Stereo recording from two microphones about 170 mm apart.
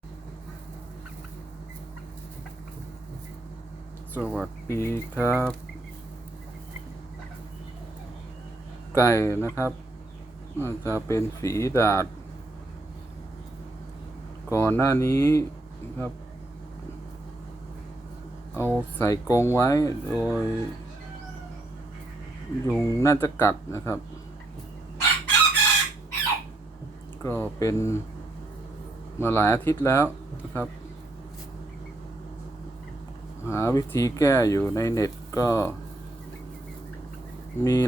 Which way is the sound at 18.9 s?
15° left (ahead or behind).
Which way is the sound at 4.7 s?
15° left (ahead or behind).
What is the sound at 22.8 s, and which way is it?
Speech, 15° left (ahead or behind).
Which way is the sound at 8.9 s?
15° left (ahead or behind).